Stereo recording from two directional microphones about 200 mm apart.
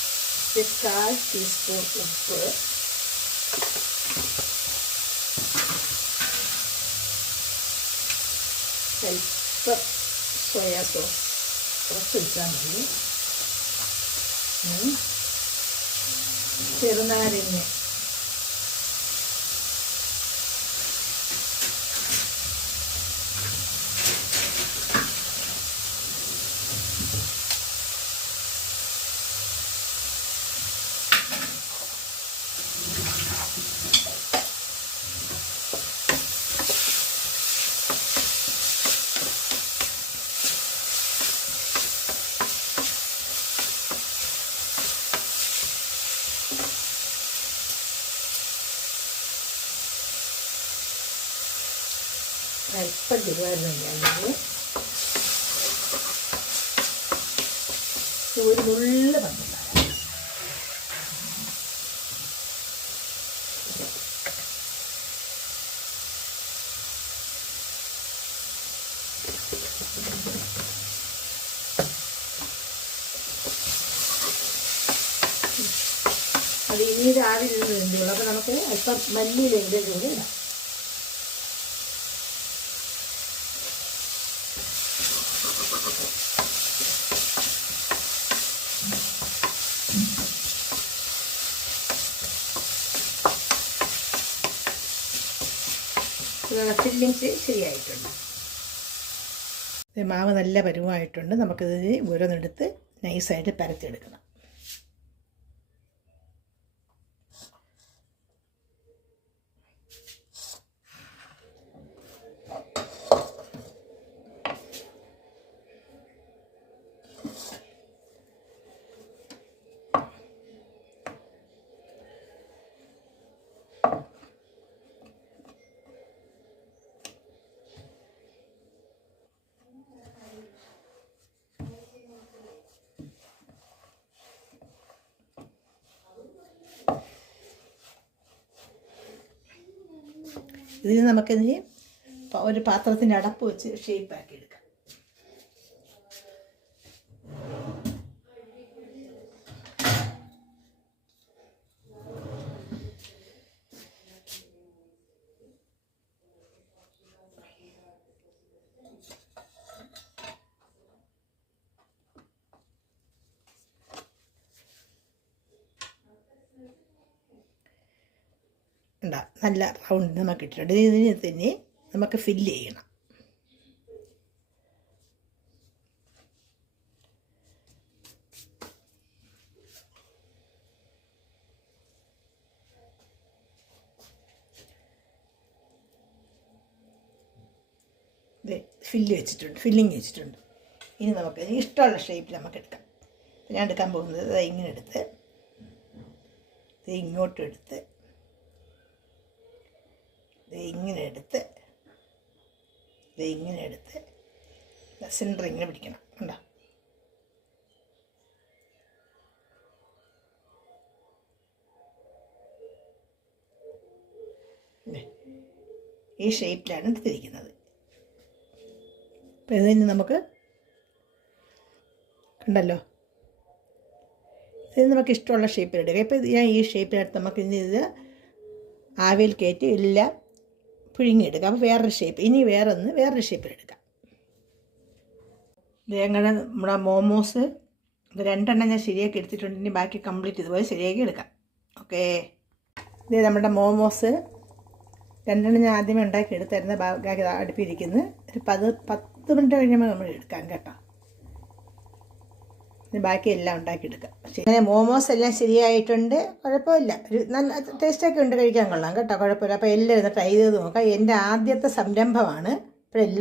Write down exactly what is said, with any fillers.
ഒരു കാൽ ടീസ്പൂൺ ഉപ്പ്, അല്പം സോയാ സോസ് കുറച്ച് വെച്ചാൽ മതി, ചെറുനാരങ്ങ അല്പം ചെറുനാരങ്ങ, ഒരു നുള്ള പഞ്ചസാര, അത് ഇനി രാവിലെ നിന്ന് വേണ്ടിയുള്ളൂ. അപ്പോൾ നമുക്ക് അല്പം മല്ലിയിലയുടെ കൂടെ ഇടാം. ഫില്ലിങ്സ് ശരിയായിട്ടുണ്ട്. മാവ് നല്ല പരുവമായിട്ടുണ്ട്. നമുക്കിത് ഓരോന്നെടുത്ത് നൈസായിട്ട് പരത്തിയെടുക്കണം. ഇതിന് നമുക്കിനി ഒരു പാത്രത്തിൻ്റെ അടപ്പ് വെച്ച് ഷേപ്പാക്കി എടുക്കാം. ഉണ്ടാ നല്ല റൗണ്ട് നമുക്ക് ഇട്ടിട്ടുണ്ട്. ഇതിന് തന്നെ നമുക്ക് ഫില്ല് ചെയ്യണം. ഇത് ഫില്ല് വെച്ചിട്ടുണ്ട്, ഫില്ലിങ് വെച്ചിട്ടുണ്ട്. ഇനി നമുക്ക് ഇഷ്ടമുള്ള ഷേപ്പിൽ നമുക്ക് എടുക്കാം. ഞാൻ എടുക്കാൻ പോകുന്നത് ഇത് ഇങ്ങനെ എടുത്ത് ഇത് ഇങ്ങോട്ടും എടുത്ത് ഇത് ഇങ്ങനെ എടുത്ത് ഇത് ഇങ്ങനെ എടുത്ത് സെൻറ്റർ ഇങ്ങനെ പിടിക്കണം. കണ്ടോ? ഈ ഷേപ്പിലാണ് എടുത്തിരിക്കുന്നത്. അപ്പോൾ ഇതിന് നമുക്ക് കണ്ടല്ലോ, ഇത് നമുക്ക് ഇഷ്ടമുള്ള ഷേപ്പിലെടുക്കാം. ഇപ്പോൾ ഞാൻ ഈ ഷേപ്പിലെടുത്ത് നമുക്ക് ഇനി ഇത് ആവിയിൽ കയറ്റി എല്ലാം പുഴുങ്ങിയെടുക്കാം. അപ്പോൾ വേറൊരു ഷേപ്പ്, ഇനി വേറൊന്ന് വേറൊരു ഷേപ്പിലെടുക്കാം. അങ്ങനെ നമ്മുടെ മോമോസ് ഇത് രണ്ടെണ്ണം ഞാൻ ശരിയാക്കി എടുത്തിട്ടുണ്ട്. ഇനി ബാക്കി കംപ്ലീറ്റ് ഇതുപോലെ ശരിയാക്കി എടുക്കാം. ഓക്കേ, ഇത് നമ്മുടെ മോമോസ് രണ്ടെണ്ണം ഞാൻ ആദ്യമേ ഉണ്ടാക്കി എടുത്തായിരുന്നു. ബാക്കി അടുപ്പിരിക്കുന്നത് ഒരു പത് പത്ത് മിനിറ്റ് കഴിയുമ്പോൾ നമ്മൾ എടുക്കാം കേട്ടോ. ഇനി ബാക്കി എല്ലാം ഉണ്ടാക്കിയെടുക്കാം. അങ്ങനെ മോമോസ് എല്ലാം ശരിയായിട്ടുണ്ട്. കുഴപ്പമില്ല, ഒരു നല്ല ടേസ്റ്റൊക്കെ ഉണ്ട്, കഴിക്കാൻ കൊള്ളാം കേട്ടോ. കുഴപ്പമില്ല. അപ്പോൾ എല്ലാവരും ട്രൈ ചെയ്ത് നോക്കാം. എൻ്റെ ആദ്യത്തെ സംരംഭമാണ്. അപ്പോൾ എല്ലാം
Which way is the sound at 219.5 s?
50° right (ahead or behind).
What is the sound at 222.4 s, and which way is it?
Speech, 45° right (ahead or behind).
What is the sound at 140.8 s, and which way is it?
A woman's voice, 50° right (ahead or behind).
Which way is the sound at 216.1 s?
35° right (ahead or behind).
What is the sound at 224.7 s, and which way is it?
Speech, 50° right (ahead or behind).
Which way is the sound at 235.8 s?
Centre (ahead or behind).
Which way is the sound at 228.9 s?
45° right (ahead or behind).